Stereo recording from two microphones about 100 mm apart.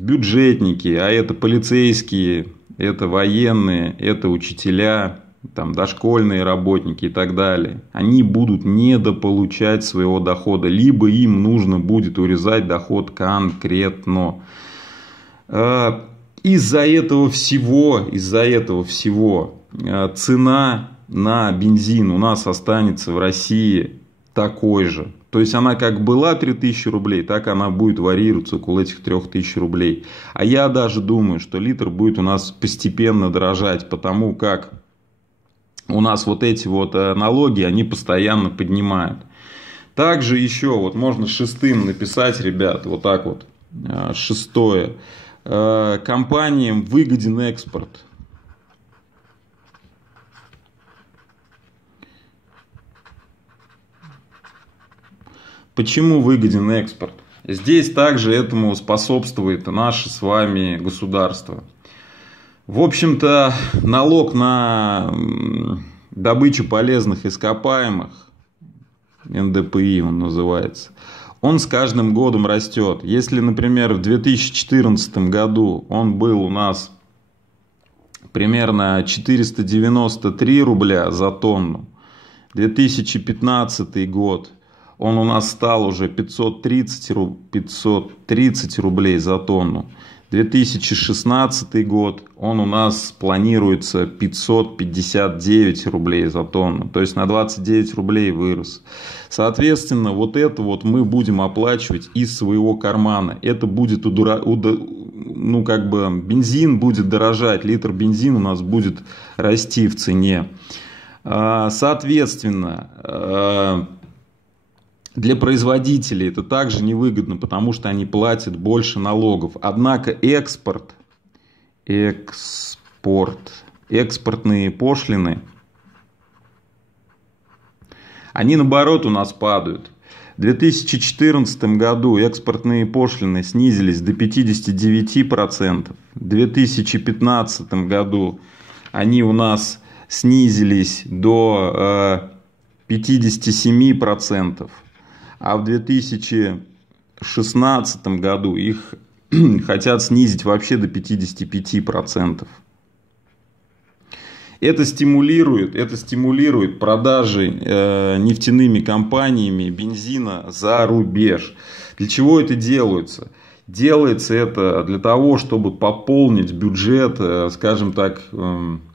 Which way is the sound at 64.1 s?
50° right (ahead or behind).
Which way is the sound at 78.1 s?
40° right (ahead or behind).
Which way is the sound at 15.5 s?
35° right (ahead or behind).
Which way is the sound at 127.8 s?
25° right (ahead or behind).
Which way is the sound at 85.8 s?
45° right (ahead or behind).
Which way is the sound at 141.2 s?
15° right (ahead or behind).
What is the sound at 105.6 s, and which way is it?
Speech, 40° right (ahead or behind).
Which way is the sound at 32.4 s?
45° right (ahead or behind).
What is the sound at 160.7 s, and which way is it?
Speech, 25° right (ahead or behind).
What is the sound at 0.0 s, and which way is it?
Speech, 25° right (ahead or behind).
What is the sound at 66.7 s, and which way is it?
Speech, 50° right (ahead or behind).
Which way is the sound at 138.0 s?
5° right (ahead or behind).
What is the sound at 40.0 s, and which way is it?
Speech, 35° right (ahead or behind).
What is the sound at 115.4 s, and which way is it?
Speech, 55° right (ahead or behind).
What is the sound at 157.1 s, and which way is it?
Speech, 55° right (ahead or behind).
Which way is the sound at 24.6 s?
30° right (ahead or behind).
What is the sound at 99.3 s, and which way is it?
Speech, 55° right (ahead or behind).